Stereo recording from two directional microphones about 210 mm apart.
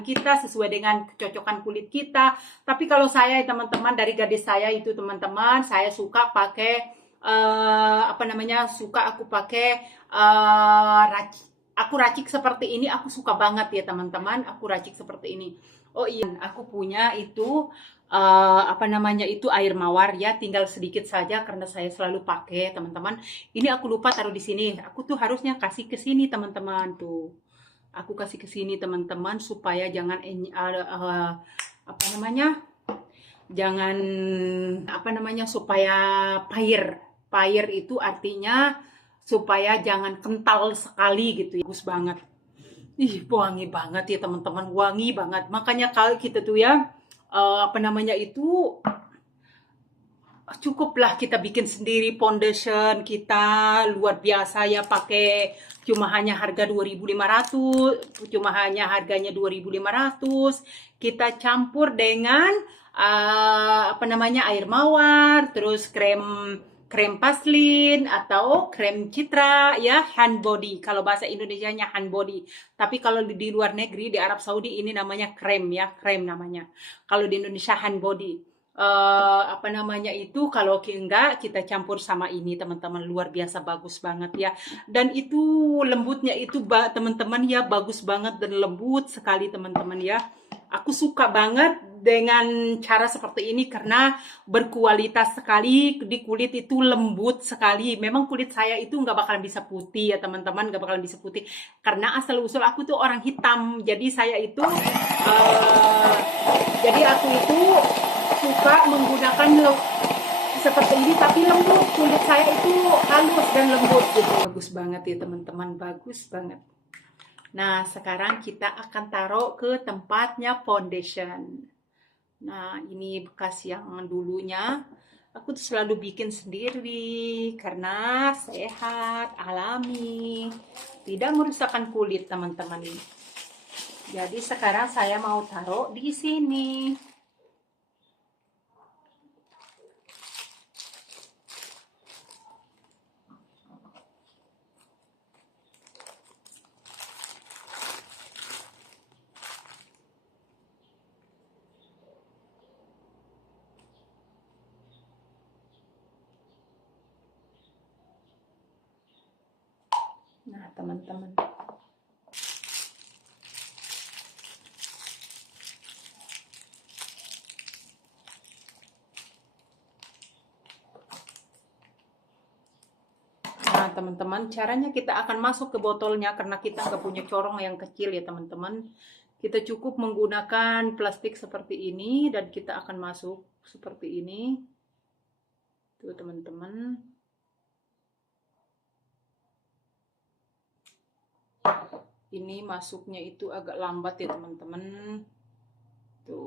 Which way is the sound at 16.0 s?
10° right (ahead or behind).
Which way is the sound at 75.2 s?
5° right (ahead or behind).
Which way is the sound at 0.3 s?
10° right (ahead or behind).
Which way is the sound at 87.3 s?
5° right (ahead or behind).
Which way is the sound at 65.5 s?
5° right (ahead or behind).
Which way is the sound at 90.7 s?
5° right (ahead or behind).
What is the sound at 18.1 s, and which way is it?
A woman's voice, centre (ahead or behind).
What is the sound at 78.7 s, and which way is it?
Speech, 10° right (ahead or behind).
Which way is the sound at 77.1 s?
5° right (ahead or behind).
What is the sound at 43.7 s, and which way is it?
Speech, 10° right (ahead or behind).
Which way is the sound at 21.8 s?
10° right (ahead or behind).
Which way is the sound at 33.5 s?
5° right (ahead or behind).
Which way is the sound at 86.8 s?
5° right (ahead or behind).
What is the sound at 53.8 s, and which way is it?
A woman's voice, 5° right (ahead or behind).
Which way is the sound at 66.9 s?
60° left (ahead or behind).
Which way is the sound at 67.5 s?
5° right (ahead or behind).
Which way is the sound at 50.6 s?
5° right (ahead or behind).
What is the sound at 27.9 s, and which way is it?
A woman's voice, 5° right (ahead or behind).